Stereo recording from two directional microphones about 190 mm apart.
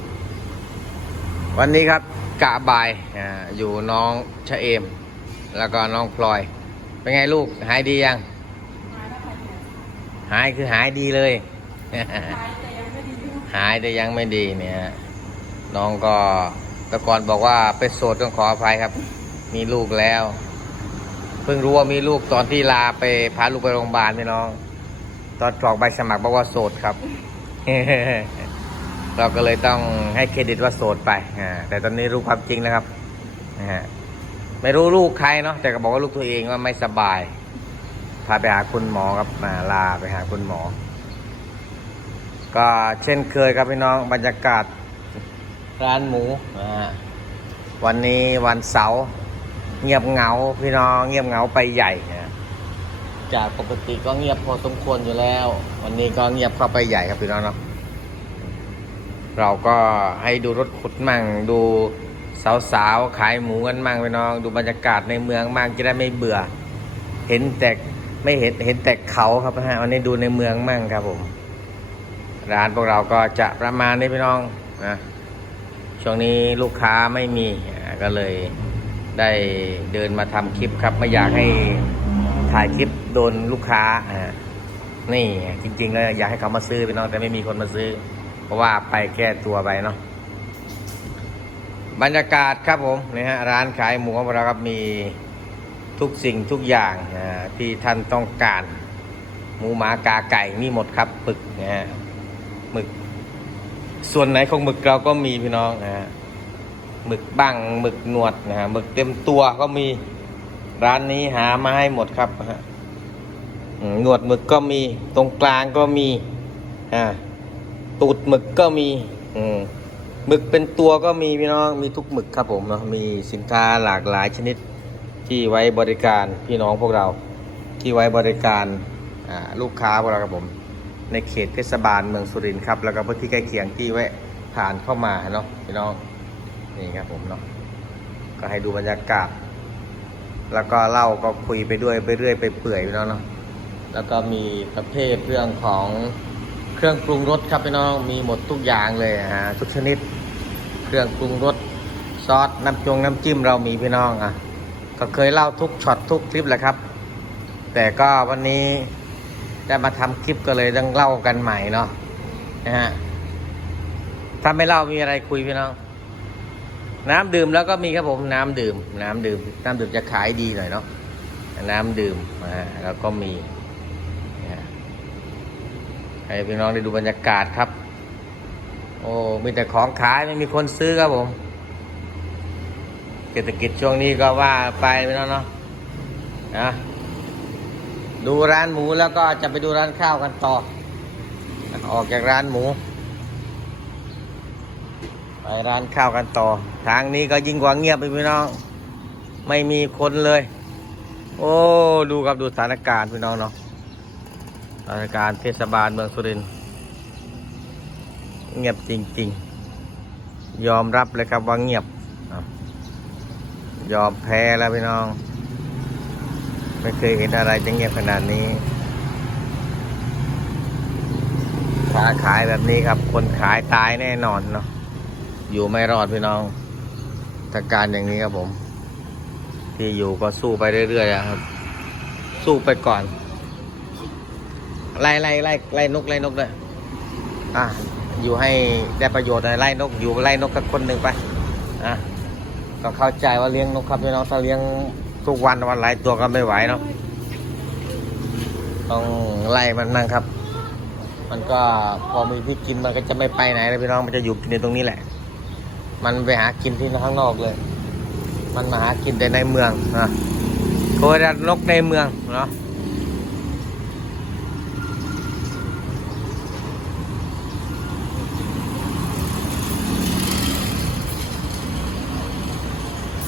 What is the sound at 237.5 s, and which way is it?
Speech, 20° right (ahead or behind).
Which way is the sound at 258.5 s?
25° right (ahead or behind).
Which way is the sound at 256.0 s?
20° right (ahead or behind).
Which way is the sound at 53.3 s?
30° right (ahead or behind).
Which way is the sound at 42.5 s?
10° right (ahead or behind).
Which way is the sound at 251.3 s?
25° right (ahead or behind).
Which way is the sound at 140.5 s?
15° right (ahead or behind).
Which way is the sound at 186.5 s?
10° right (ahead or behind).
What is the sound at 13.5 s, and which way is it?
Speech, 5° right (ahead or behind).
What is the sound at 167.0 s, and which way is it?
A man's voice, 10° right (ahead or behind).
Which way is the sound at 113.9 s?
5° right (ahead or behind).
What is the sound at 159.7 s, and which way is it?
A man's voice, 15° right (ahead or behind).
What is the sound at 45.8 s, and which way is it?
Speech, 25° right (ahead or behind).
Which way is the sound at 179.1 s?
25° right (ahead or behind).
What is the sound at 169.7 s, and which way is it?
A man's voice, 20° right (ahead or behind).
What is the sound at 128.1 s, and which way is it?
A man's voice, 15° right (ahead or behind).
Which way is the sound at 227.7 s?
20° right (ahead or behind).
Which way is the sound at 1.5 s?
15° right (ahead or behind).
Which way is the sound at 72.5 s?
10° right (ahead or behind).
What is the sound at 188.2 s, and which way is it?
A man's voice, 20° right (ahead or behind).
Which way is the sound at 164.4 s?
10° right (ahead or behind).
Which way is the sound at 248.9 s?
30° right (ahead or behind).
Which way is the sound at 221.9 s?
15° right (ahead or behind).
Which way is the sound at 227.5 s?
20° right (ahead or behind).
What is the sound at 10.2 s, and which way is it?
Speech, 10° right (ahead or behind).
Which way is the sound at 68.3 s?
15° right (ahead or behind).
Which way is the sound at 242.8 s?
20° right (ahead or behind).